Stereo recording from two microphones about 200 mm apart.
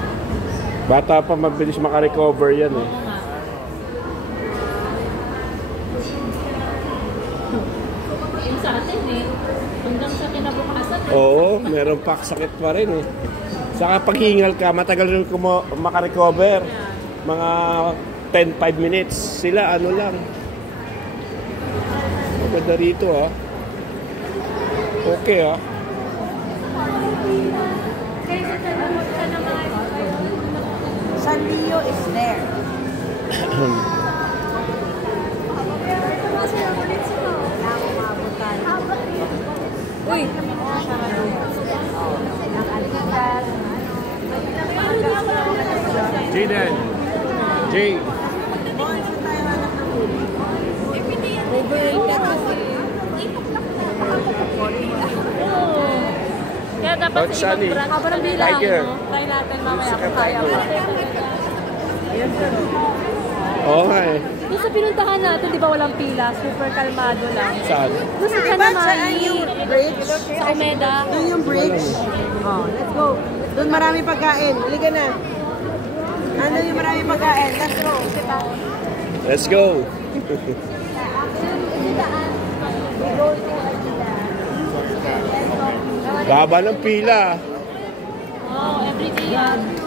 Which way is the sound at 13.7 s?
35° right (ahead or behind).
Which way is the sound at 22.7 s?
40° right (ahead or behind).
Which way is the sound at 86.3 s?
45° right (ahead or behind).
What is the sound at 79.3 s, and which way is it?
A man's voice, 45° right (ahead or behind).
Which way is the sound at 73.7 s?
10° right (ahead or behind).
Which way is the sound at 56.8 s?
5° right (ahead or behind).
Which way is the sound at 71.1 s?
20° left (ahead or behind).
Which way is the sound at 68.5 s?
10° right (ahead or behind).